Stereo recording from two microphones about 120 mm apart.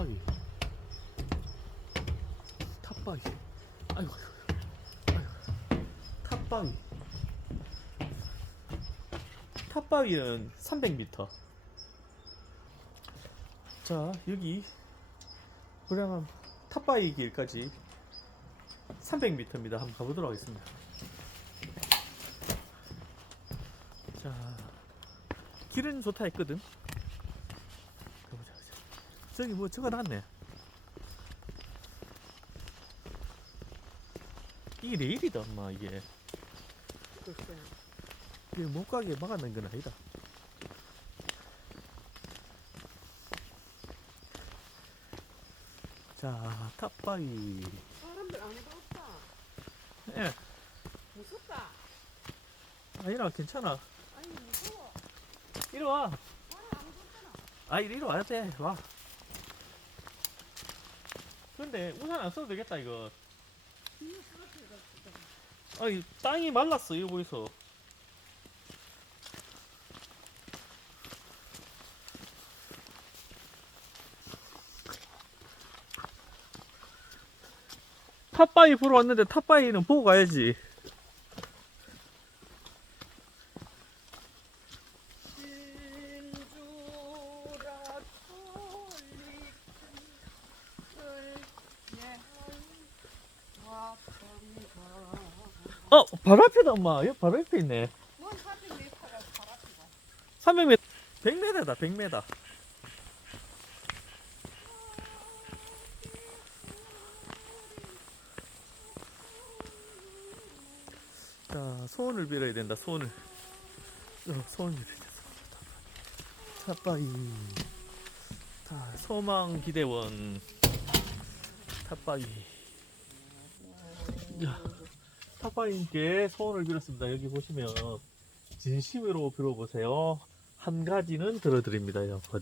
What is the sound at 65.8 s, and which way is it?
Speech, 20° left (ahead or behind).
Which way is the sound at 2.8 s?
25° left (ahead or behind).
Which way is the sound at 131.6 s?
15° left (ahead or behind).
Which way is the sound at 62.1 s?
5° left (ahead or behind).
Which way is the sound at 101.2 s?
20° left (ahead or behind).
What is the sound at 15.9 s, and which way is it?
Speech, 30° left (ahead or behind).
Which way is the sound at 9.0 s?
Centre (ahead or behind).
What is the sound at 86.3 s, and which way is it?
Music, 10° left (ahead or behind).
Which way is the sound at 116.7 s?
30° left (ahead or behind).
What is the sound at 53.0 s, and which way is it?
Speech, 25° left (ahead or behind).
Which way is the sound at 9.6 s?
20° left (ahead or behind).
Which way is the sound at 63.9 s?
30° right (ahead or behind).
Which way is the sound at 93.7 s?
10° right (ahead or behind).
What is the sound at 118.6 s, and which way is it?
Speech, 25° left (ahead or behind).